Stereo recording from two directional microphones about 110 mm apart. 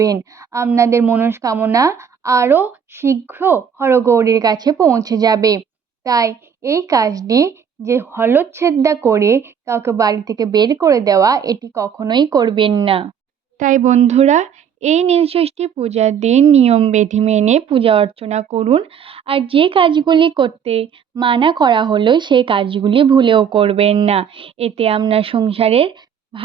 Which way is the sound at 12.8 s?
55° right (ahead or behind).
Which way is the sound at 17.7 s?
55° right (ahead or behind).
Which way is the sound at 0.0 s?
30° right (ahead or behind).